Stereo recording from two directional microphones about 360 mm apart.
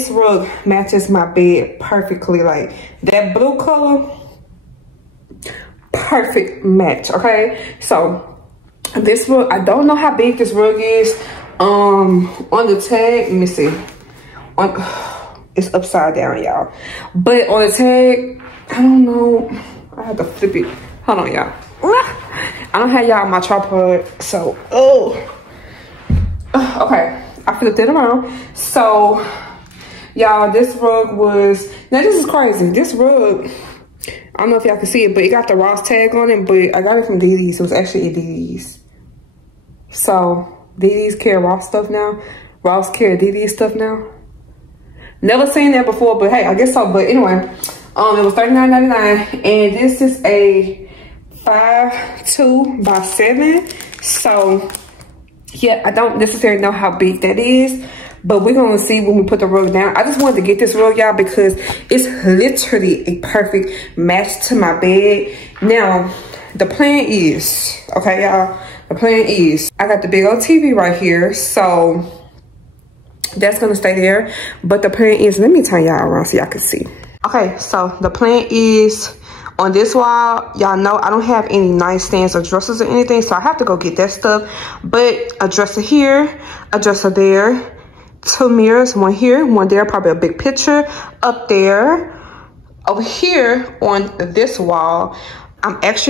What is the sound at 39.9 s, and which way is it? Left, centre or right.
Speech, centre.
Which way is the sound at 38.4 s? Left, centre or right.
Centre.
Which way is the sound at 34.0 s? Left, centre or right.
Left.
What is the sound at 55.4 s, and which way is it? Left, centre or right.
Speech, centre.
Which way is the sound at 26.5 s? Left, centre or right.
Centre.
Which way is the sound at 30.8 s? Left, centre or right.
Centre.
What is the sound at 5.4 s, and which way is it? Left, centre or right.
A woman's voice, centre.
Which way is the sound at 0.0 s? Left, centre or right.
Centre.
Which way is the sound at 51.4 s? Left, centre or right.
Left.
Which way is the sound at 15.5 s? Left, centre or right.
Centre.